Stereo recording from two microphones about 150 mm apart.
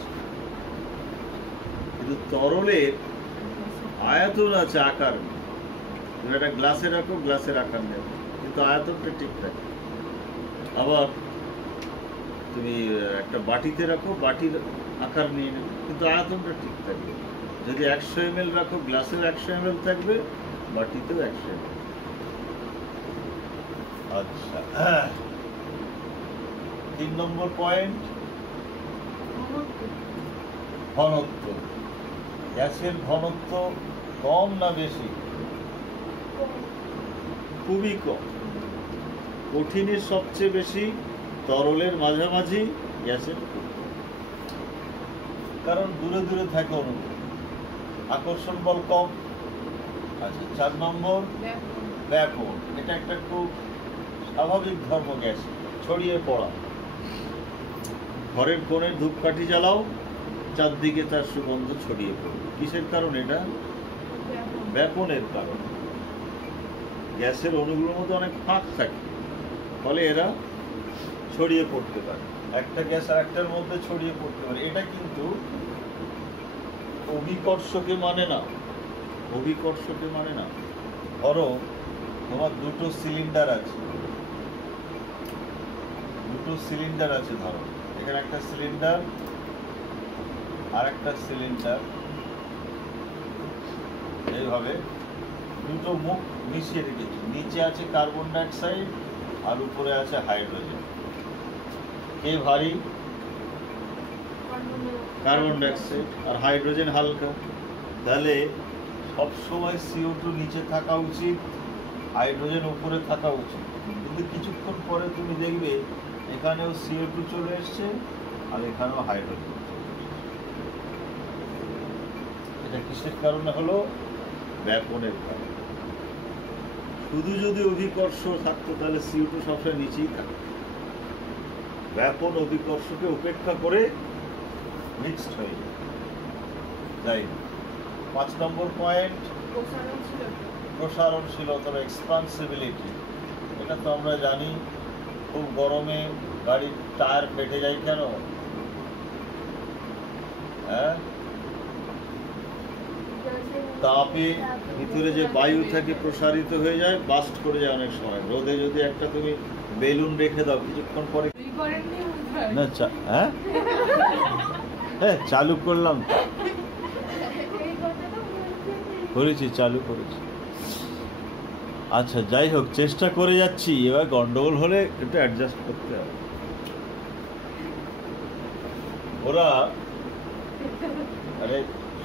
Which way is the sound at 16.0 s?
90° left.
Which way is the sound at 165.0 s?
30° left (ahead or behind).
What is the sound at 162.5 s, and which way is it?
Speech, 30° left (ahead or behind).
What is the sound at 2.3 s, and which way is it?
Speech, 90° left.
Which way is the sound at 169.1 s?
35° left (ahead or behind).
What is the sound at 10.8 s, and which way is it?
Speech, 90° left.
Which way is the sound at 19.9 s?
80° left.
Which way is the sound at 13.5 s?
90° left.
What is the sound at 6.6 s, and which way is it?
Speech, 90° left.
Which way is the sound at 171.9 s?
30° left (ahead or behind).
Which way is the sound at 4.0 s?
90° left.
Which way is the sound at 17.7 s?
90° left.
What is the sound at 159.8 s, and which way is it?
Speech, 55° left (ahead or behind).